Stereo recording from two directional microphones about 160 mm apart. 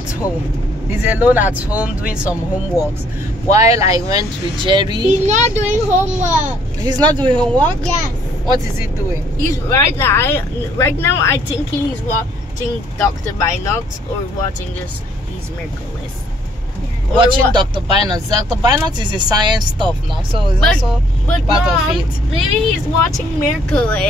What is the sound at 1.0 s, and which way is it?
Speech, 10° right (ahead or behind).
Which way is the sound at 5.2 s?
45° right (ahead or behind).